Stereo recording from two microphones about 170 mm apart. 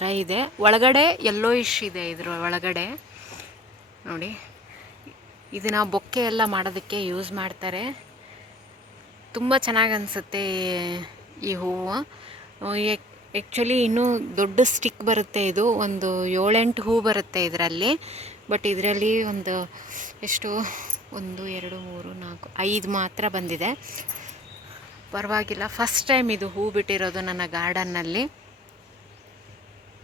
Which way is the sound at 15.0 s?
45° right (ahead or behind).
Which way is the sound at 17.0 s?
25° right (ahead or behind).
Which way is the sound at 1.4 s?
5° right (ahead or behind).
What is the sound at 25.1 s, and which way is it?
Speech, 20° right (ahead or behind).